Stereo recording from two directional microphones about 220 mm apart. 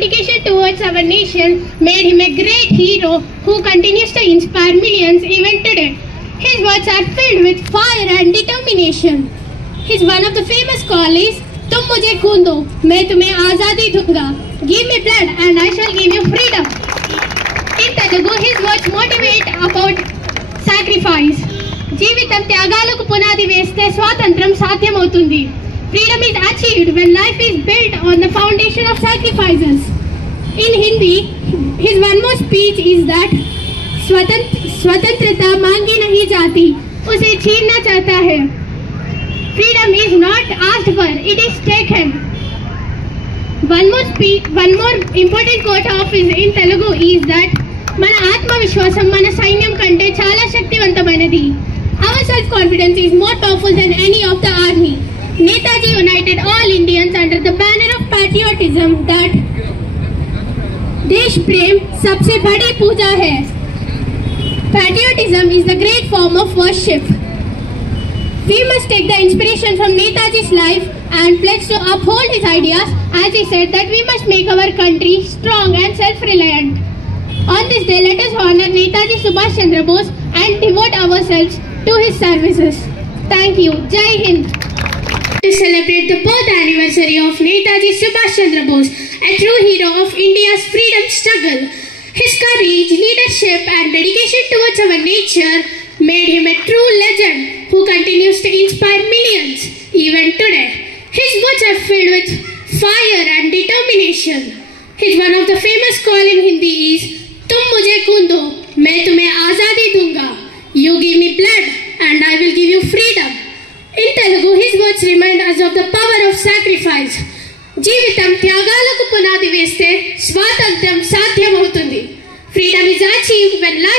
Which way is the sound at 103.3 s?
45° left (ahead or behind).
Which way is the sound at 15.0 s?
5° left (ahead or behind).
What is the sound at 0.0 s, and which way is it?
A woman's voice, centre (ahead or behind).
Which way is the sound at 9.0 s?
15° left (ahead or behind).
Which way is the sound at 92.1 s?
40° left (ahead or behind).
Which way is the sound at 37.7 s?
10° left (ahead or behind).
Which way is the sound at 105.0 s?
45° left (ahead or behind).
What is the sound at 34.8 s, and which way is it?
A woman's voice, 15° left (ahead or behind).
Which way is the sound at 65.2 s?
10° left (ahead or behind).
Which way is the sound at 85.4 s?
40° left (ahead or behind).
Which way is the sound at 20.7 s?
5° left (ahead or behind).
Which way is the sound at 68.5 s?
10° left (ahead or behind).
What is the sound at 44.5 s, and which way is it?
A woman's voice, 5° left (ahead or behind).